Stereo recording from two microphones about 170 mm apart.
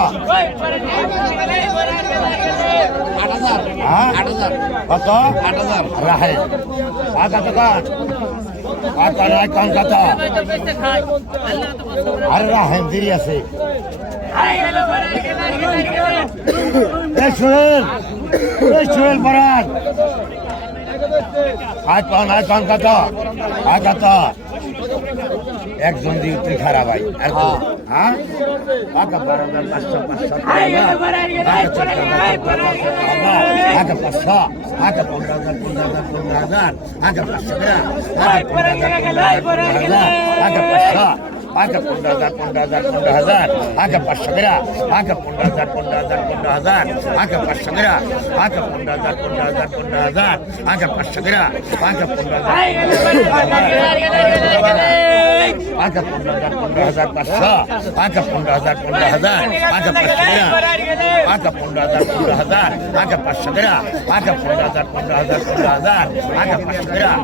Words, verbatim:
আট হাজার কত আট হাজার রাহে পাঁচ হাজার পাঁচ হাজার কম কত আর রাহেন দেরি আছে সোহেল সোহেল পরান আজ পান আজ পান কত আজ কত একজন দিয়ে তুই খারাপ ভাই আর হ্যাঁ টাকা বারো হাজার পাঁচশো পাঁচশো টাকা পাঁচশো টাকা পনেরো হাজার পনেরো হাজার পনেরো হাজার টাকা পাঁচশো টাকা পনেরো হাজার টাকা পাঁচশো টাকা পনেরো হাজার পনেরো হাজার পনেরো হাজার টাকা পাঁচশো টাকা টাকা পনেরো হাজার পনেরো হাজার পনেরো হাজার টাকা পাঁচশো টাকা টাকা পনেরো হাজার পনেরো হাজার পনেরো হাজার টাকা পাঁচশো টাকা টাকা পনেরো হাজার টাকা পনেরো হাজার পনেরো হাজার পাঁচশো টাকা পনেরো হাজার পনেরো হাজার টাকা পাঁচশো টাকা টাকা পনেরো হাজার পনেরো হাজার টাকা পাঁচশো টাকা টাকা পনেরো হাজার পনেরো হাজার পনেরো হাজার টাকা পাঁচশো টাকা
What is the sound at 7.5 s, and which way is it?
Speech, 70° left (ahead or behind).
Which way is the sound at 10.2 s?
10° right (ahead or behind).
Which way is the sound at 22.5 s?
60° left (ahead or behind).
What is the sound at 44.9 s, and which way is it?
A man's voice, 70° left (ahead or behind).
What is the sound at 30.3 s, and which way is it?
Speech, 70° left (ahead or behind).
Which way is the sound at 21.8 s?
55° left (ahead or behind).